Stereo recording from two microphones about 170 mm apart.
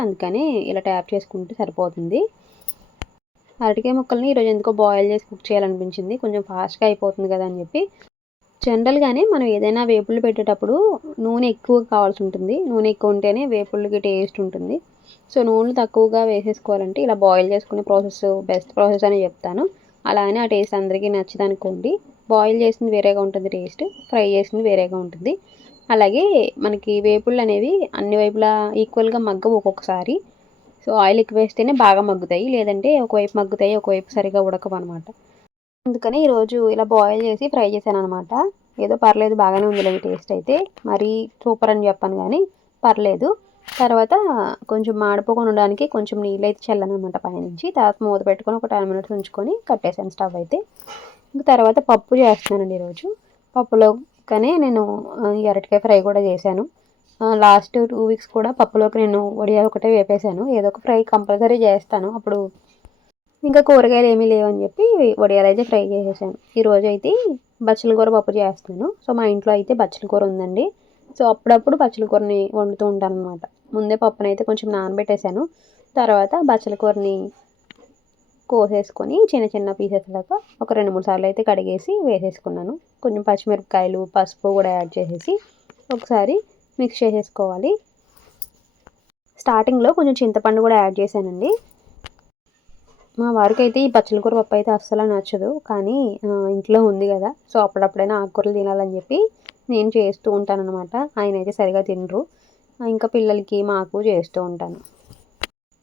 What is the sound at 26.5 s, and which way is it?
Speech, 35° right (ahead or behind).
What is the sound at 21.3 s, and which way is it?
Speech, 30° right (ahead or behind).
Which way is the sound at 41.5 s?
20° right (ahead or behind).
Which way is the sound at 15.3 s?
35° right (ahead or behind).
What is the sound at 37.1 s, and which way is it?
A woman's voice, 5° left (ahead or behind).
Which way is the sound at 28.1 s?
35° right (ahead or behind).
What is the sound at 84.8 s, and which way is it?
Speech, 15° left (ahead or behind).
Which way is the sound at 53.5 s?
20° right (ahead or behind).